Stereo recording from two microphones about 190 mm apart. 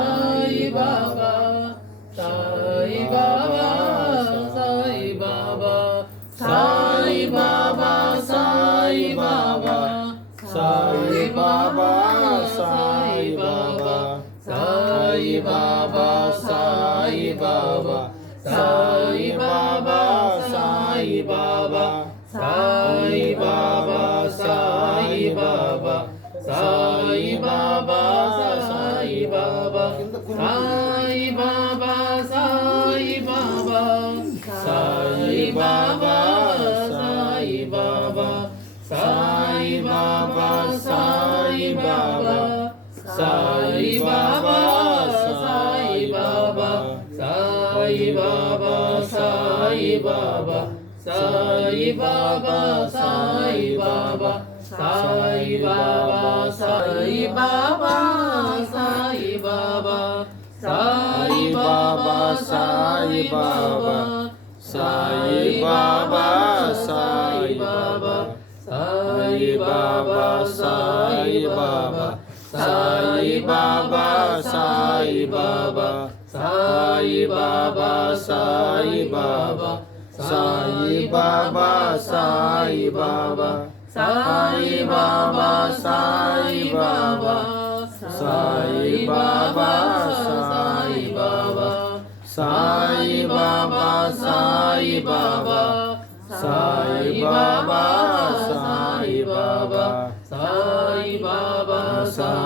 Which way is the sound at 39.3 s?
40° right (ahead or behind).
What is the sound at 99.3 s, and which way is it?
Mantra, 15° left (ahead or behind).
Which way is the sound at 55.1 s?
45° right (ahead or behind).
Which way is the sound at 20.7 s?
40° right (ahead or behind).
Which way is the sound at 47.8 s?
40° right (ahead or behind).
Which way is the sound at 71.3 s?
Centre (ahead or behind).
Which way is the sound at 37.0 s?
40° right (ahead or behind).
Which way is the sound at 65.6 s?
Centre (ahead or behind).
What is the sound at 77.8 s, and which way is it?
Mantra, 20° left (ahead or behind).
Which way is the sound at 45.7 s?
40° right (ahead or behind).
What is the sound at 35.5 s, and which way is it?
Mantra, 40° right (ahead or behind).